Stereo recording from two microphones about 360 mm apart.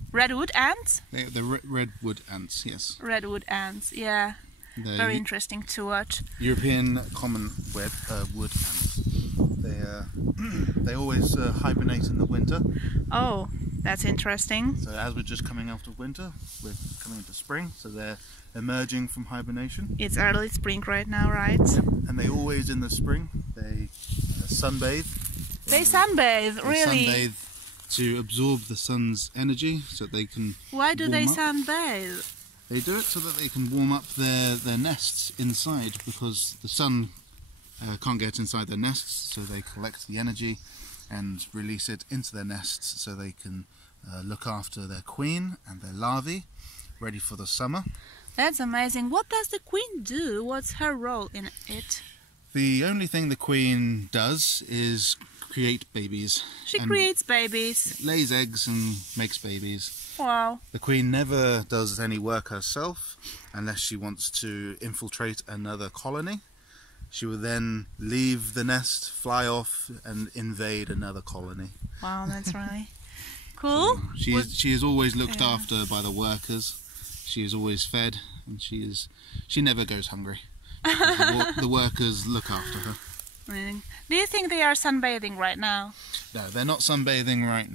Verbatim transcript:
Redwood ants? They, the re redwood ants, yes. Redwood ants, yeah. The Very interesting to watch. European common web, uh, wood ants. They uh, they always uh, hibernate in the winter. Oh, that's interesting. So as we're just coming out of winter, we're coming into spring. So they're emerging from hibernation. It's early spring right now, right? Yep. And they always in the spring they uh, sunbathe. They sunbathe, they really? Sunbathe to absorb the sun's energy, so that they can. Why do they up. sunbathe? They do it so that they can warm up their their nests inside, because the sun uh, can't get inside their nests, so they collect the energy and release it into their nests, so they can uh, look after their queen and their larvae, ready for the summer. That's amazing. What does the queen do? What's her role in it? The only thing the queen does is create babies. She creates babies. Lays eggs and makes babies. Wow. The queen never does any work herself unless she wants to infiltrate another colony. She will then leave the nest, fly off and invade another colony. Wow, that's really cool. So she, is, she is always looked yeah. after by the workers. She is always fed, and she is she never goes hungry. the, the workers look after her. Do you think they are sunbathing right now? No, they're not sunbathing right now.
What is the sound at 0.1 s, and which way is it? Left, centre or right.
Speech, centre.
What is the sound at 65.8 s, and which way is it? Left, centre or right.
Speech, centre.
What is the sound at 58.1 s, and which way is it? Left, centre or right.
Speech, centre.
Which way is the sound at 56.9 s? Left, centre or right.
Centre.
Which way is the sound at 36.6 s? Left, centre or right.
Centre.